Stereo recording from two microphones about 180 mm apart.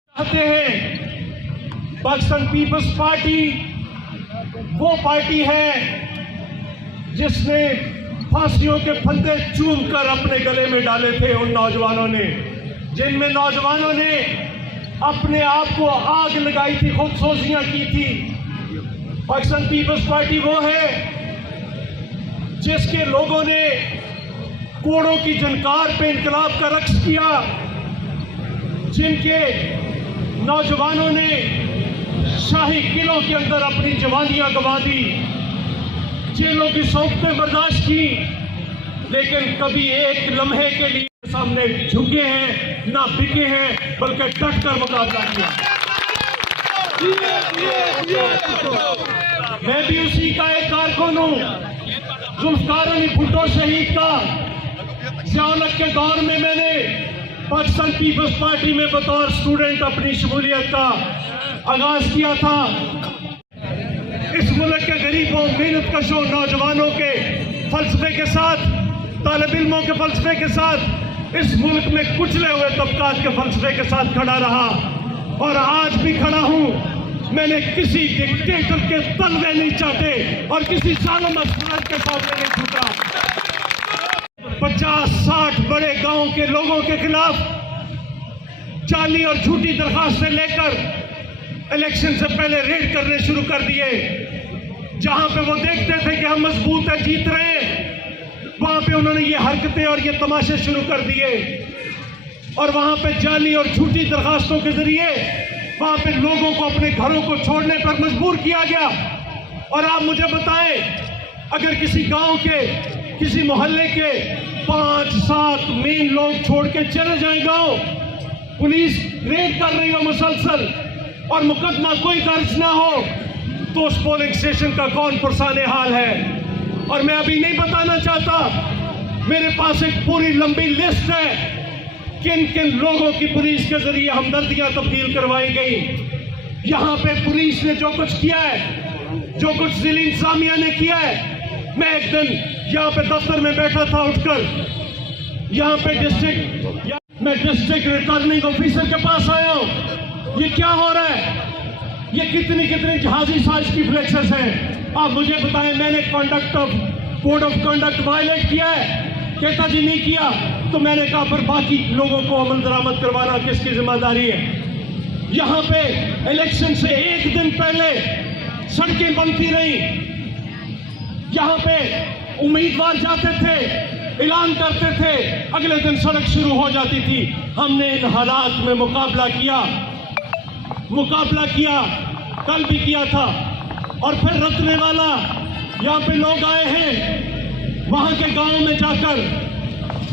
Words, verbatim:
चाहते हैं Pakistan peoples party वो पार्टी है जिसने फांसियों के फंदे चूमकर अपने गले में डाले थे उन नौजवानों ने, जिनमें नौजवानों ने अपने आप को आग लगाई थी, खुदसोजियां की थी। पाकिस्तान पीपल्स पार्टी वो है जिसके लोगों ने कोड़ों की जनकार पे इनकलाब का रक्स किया, जिनके नौजवानों ने शाही किलों के अंदर अपनी जवानियां गंवा दी, जेलों की सौंपतें बर्दाश्त की, लेकिन कभी एक लम्हे के लिए सामने झुके हैं ना बिके हैं, बल्कि डट कर मुकाबला किया। मैं भी उसी का एक कारकुन हूं। जुल्फकार अली भुट्टो शहीद का ज़ियाउल-हक के दौर में मैंने पाकिस्तान पीपल्स पार्टी में बतौर स्टूडेंट अपनी शमूलियत का आगाज किया था। इस मुल्क के गरीबों, मेहनत कशों नौजवानों के फलसफे के साथ, तालिब इल्मों के फलसफे के साथ, इस मुल्क में कुचले हुए तबकात के फलसफे के साथ खड़ा रहा और आज भी खड़ा हूं। मैंने किसी डिक्टेटर के तलवे नहीं चाहते और किसी जालिम असलात के साथ नहीं झुका। पचास साठ बड़े गांव के लोगों के खिलाफ जाली और झूठी दरखास्तें लेकर इलेक्शन से पहले रेड करने शुरू कर दिए। जहां पे वो देखते थे कि हम मजबूत है, जीत रहे हैं, वहां पे उन्होंने ये हरकतें और ये तमाशे शुरू कर दिए और वहां पे जाली और झूठी दरखास्तों के जरिए वहां पे लोगों को अपने घरों को छोड़ने पर मजबूर किया गया। और आप मुझे बताएं, अगर किसी गांव के, किसी मोहल्ले के पांच सात मेन लोग छोड़ के चले जाए गांव, पुलिस रेड कर रही हो मुसलसल और मुकदमा कोई दर्ज ना हो, तो उस पोलिंग स्टेशन का कौन पुरसाने हाल है। और मैं अभी नहीं बताना चाहता, मेरे पास एक पूरी लंबी लिस्ट है किन किन लोगों की पुलिस के जरिए हमदर्दियां तब्दील करवाई गई। यहां पे पुलिस ने जो कुछ किया है, जो कुछ जिला इंतजामिया ने किया है, मैं एक दिन यहाँ पे दफ्तर में बैठा था, उठकर यहाँ पे डिस्ट्रिक्ट मैं डिस्ट्रिक्ट रिटर्निंग ऑफिसर के पास आया हूँ। ये क्या हो रहा है, ये कितनी कितनी जहाजी साइज की फ्लेक्सेस हैं, आप मुझे बताएं। मैंने conduct of code of conduct violet किया है? कहता जी नहीं किया। तो मैंने कहा फिर बाकी लोगों को अमल दरामद करवाना किसकी जिम्मेदारी है? यहाँ पे इलेक्शन से एक दिन पहले सड़कें बनती रही, यहाँ पे उम्मीदवार जाते थे, ऐलान करते थे, अगले दिन सड़क शुरू हो जाती थी। हमने इन हालात में मुकाबला किया मुकाबला किया कल भी किया था। और फिर रतने वाला यहाँ पे लोग आए हैं, वहां के गांव में जाकर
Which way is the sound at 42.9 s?
25° right (ahead or behind).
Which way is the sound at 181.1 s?
40° right (ahead or behind).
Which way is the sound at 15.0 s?
25° right (ahead or behind).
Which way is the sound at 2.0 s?
25° right (ahead or behind).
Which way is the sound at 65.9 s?
20° right (ahead or behind).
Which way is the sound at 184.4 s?
40° right (ahead or behind).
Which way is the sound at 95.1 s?
15° right (ahead or behind).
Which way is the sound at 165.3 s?
30° right (ahead or behind).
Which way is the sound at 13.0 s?
20° right (ahead or behind).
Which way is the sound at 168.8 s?
35° right (ahead or behind).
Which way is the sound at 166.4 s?
30° right (ahead or behind).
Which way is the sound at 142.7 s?
20° right (ahead or behind).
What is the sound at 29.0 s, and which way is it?
A man's voice, 25° right (ahead or behind).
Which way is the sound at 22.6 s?
25° right (ahead or behind).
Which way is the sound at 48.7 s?
70° right (ahead or behind).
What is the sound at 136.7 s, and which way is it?
A man's voice, 20° right (ahead or behind).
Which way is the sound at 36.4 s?
25° right (ahead or behind).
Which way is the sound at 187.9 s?
35° right (ahead or behind).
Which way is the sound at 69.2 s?
20° right (ahead or behind).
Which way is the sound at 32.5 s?
25° right (ahead or behind).